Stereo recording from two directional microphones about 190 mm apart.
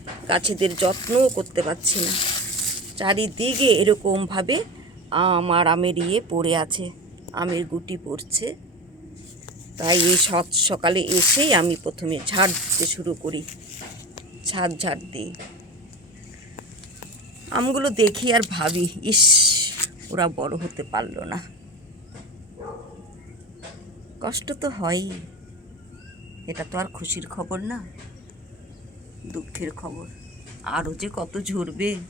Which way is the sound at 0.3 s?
25° right (ahead or behind).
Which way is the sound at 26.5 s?
15° right (ahead or behind).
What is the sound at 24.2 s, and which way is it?
Speech, 20° right (ahead or behind).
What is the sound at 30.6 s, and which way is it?
Speech, 5° right (ahead or behind).